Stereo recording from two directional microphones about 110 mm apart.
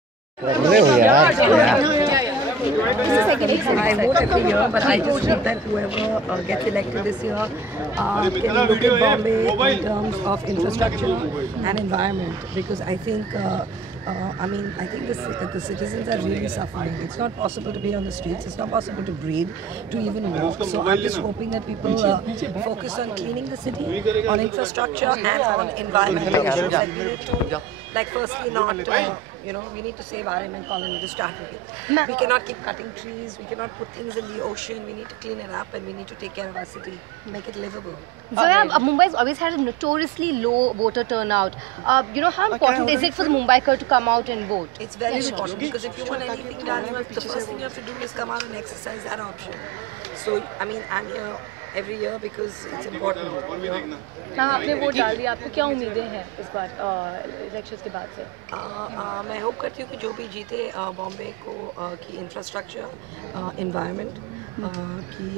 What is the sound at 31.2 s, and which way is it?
A woman's voice, 25° right (ahead or behind).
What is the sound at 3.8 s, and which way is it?
A man's voice, 25° right (ahead or behind).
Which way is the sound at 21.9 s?
30° right (ahead or behind).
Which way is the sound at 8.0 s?
15° right (ahead or behind).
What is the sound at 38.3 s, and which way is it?
A woman's voice, 20° right (ahead or behind).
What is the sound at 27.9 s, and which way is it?
A woman's voice, 20° right (ahead or behind).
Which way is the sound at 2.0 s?
30° right (ahead or behind).